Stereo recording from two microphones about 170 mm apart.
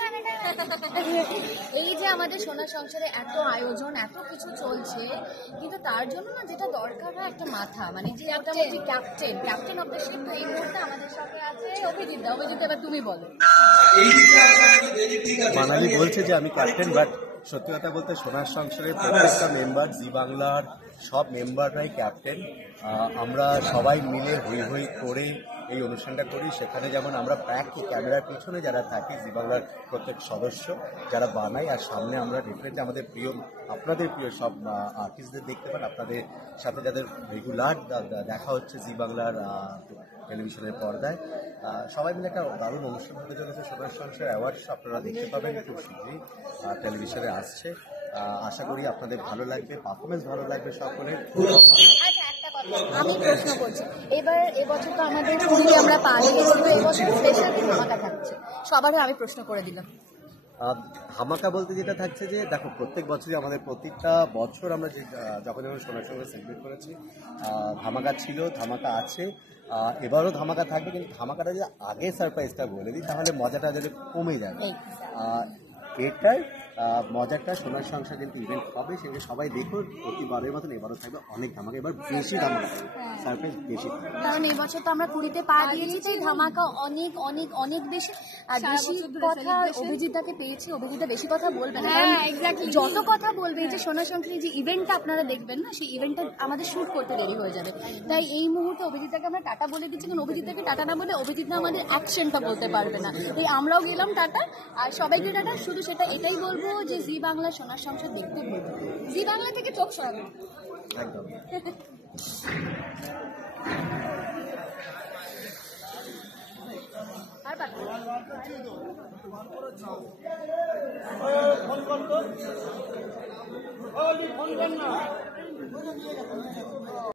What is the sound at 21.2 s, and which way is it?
A man's voice, 20° left (ahead or behind).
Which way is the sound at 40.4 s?
20° left (ahead or behind).